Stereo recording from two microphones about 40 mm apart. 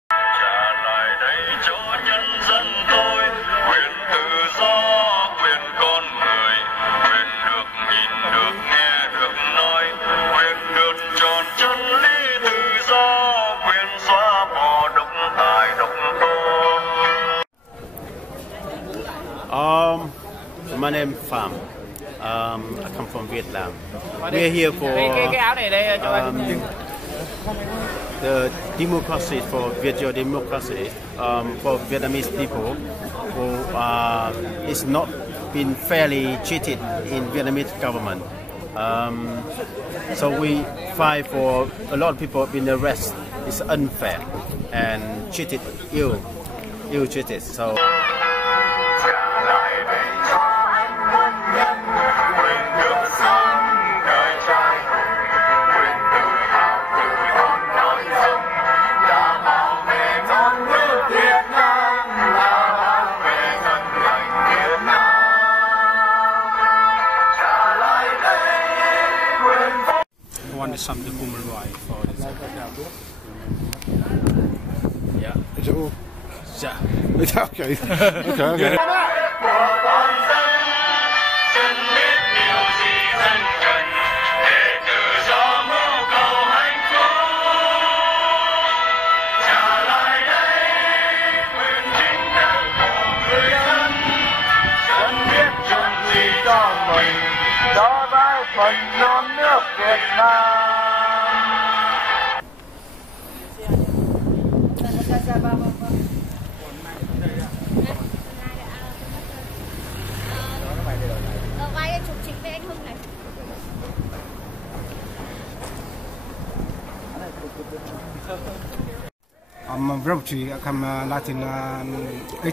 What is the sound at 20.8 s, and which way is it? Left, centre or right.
A man's voice, centre.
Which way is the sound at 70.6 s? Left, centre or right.
Centre.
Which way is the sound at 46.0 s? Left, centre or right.
Centre.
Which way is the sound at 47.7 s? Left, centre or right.
Left.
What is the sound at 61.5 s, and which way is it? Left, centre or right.
Chant, left.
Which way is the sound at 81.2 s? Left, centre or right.
Centre.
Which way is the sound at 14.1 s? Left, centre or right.
Left.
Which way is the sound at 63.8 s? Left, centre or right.
Left.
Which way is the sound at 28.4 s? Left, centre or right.
Centre.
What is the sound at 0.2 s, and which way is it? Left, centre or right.
Music, left.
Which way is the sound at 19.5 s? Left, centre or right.
Centre.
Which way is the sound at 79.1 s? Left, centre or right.
Left.